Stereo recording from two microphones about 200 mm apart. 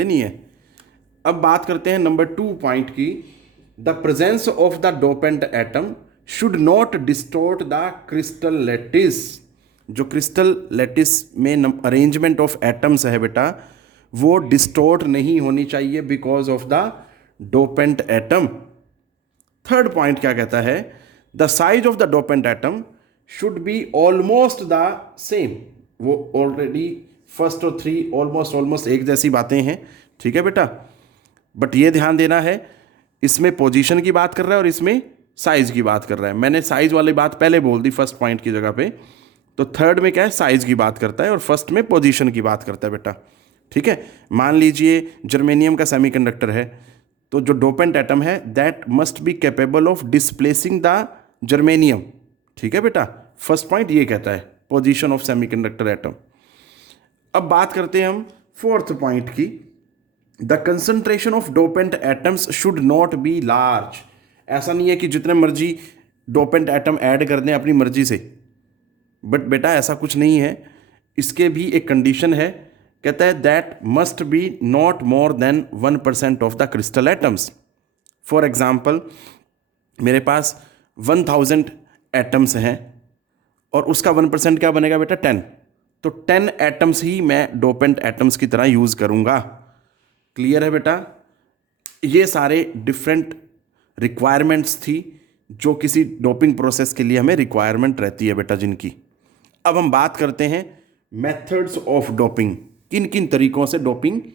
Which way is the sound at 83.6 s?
55° right (ahead or behind).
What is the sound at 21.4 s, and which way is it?
A man's voice, 60° right (ahead or behind).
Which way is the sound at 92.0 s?
55° right (ahead or behind).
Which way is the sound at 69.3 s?
60° right (ahead or behind).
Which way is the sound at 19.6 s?
55° right (ahead or behind).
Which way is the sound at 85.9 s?
55° right (ahead or behind).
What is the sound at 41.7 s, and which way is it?
A man's voice, 60° right (ahead or behind).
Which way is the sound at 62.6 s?
55° right (ahead or behind).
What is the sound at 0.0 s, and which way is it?
A man's voice, 50° right (ahead or behind).